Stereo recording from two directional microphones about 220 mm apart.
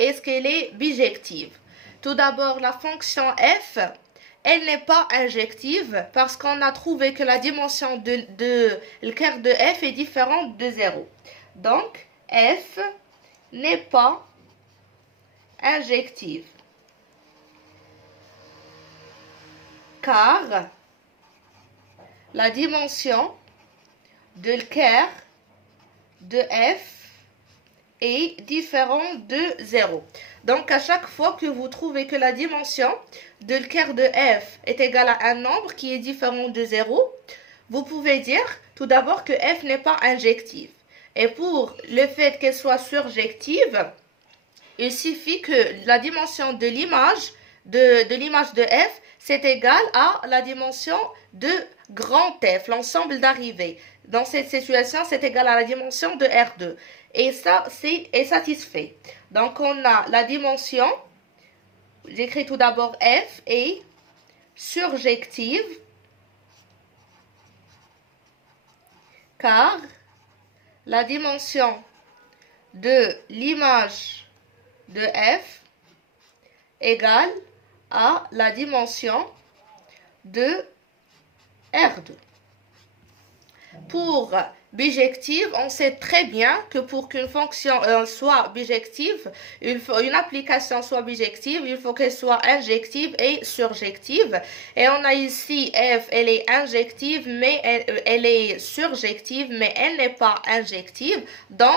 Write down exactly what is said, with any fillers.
est-ce qu'elle est bijective? Tout d'abord, la fonction f, elle n'est pas injective parce qu'on a trouvé que la dimension de, de le quart de f est différente de zéro. Donc, f n'est pas injective. Car la dimension de le quart de f est différente de zéro. Donc, à chaque fois que vous trouvez que la dimension de le quart de f est égale à un nombre qui est différent de zéro, vous pouvez dire tout d'abord que f n'est pas injective. Et pour le fait qu'elle soit surjective, il suffit que la dimension de l'image de, de l'image de f, c'est égal à la dimension de grand F, l'ensemble d'arrivées. Dans cette situation, c'est égal à la dimension de R deux. Et ça, c'est est satisfait. Donc, on a la dimension, j'écris tout d'abord F, est surjective, car la dimension de l'image de F égale à la dimension de R deux. Pour bijective, on sait très bien que pour qu'une fonction euh, soit bijective, il faut une application soit bijective, il faut qu'elle soit injective et surjective. Et on a ici f, elle est injective, mais elle, elle est surjective, mais elle n'est pas injective. Donc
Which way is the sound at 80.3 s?
45° right (ahead or behind).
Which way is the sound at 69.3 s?
50° right (ahead or behind).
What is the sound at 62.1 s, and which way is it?
Speech, 50° right (ahead or behind).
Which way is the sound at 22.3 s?
45° right (ahead or behind).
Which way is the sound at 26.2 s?
45° right (ahead or behind).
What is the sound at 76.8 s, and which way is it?
Speech, 50° right (ahead or behind).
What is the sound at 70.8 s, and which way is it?
Speech, 50° right (ahead or behind).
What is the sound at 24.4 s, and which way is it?
Speech, 40° right (ahead or behind).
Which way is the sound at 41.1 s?
50° right (ahead or behind).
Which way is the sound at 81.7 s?
50° right (ahead or behind).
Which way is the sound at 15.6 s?
45° right (ahead or behind).